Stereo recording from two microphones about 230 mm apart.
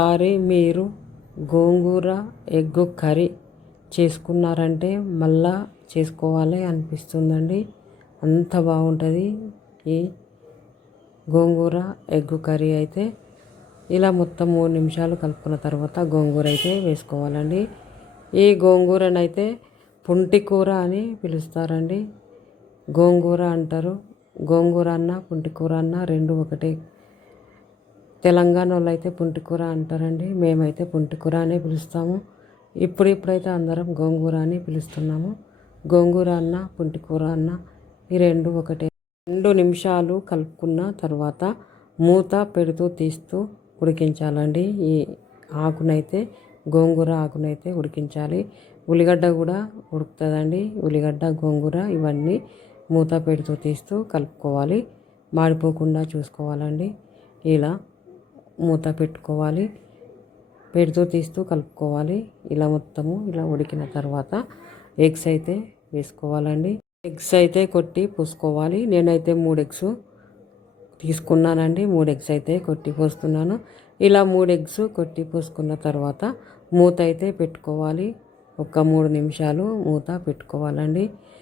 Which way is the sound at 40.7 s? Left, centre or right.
Left.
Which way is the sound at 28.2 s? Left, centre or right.
Left.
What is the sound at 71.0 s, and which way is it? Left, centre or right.
Speech, left.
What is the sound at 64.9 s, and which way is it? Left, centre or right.
Speech, left.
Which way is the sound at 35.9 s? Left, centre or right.
Centre.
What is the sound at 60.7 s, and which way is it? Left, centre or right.
Speech, left.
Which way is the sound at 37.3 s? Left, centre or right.
Centre.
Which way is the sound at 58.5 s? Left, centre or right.
Centre.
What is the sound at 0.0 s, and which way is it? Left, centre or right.
Speech, left.